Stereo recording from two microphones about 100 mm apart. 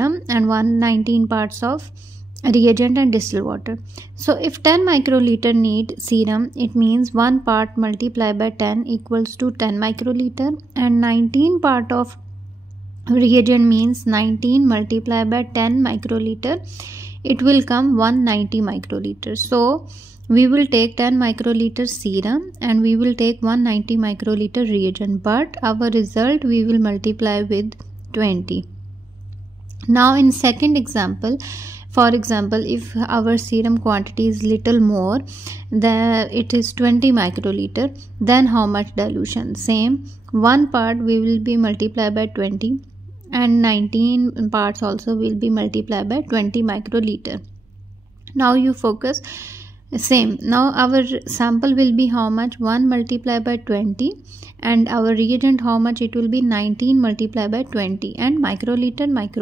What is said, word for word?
and one hundred nineteen parts of reagent and distilled water. So if ten microliter need serum, it means one part multiplied by ten equals to ten microliter, and nineteen part of reagent means nineteen multiplied by ten microliter, it will come one hundred ninety microliter. So we will take ten microliter serum and we will take one hundred ninety microliter reagent, but our result we will multiply with twenty. Now in second example, for example, if our serum quantity is little more, then it is twenty microliter, then how much dilution? Same, one part we will be multiplied by twenty and nineteen parts also will be multiplied by twenty microliter. Now you focus, same, now our sample will be how much? one multiplied by twenty, and our reagent how much? It will be nineteen multiplied by twenty, and microliter micro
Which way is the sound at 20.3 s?
30° right (ahead or behind).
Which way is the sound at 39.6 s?
30° right (ahead or behind).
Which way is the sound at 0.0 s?
30° right (ahead or behind).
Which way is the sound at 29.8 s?
25° right (ahead or behind).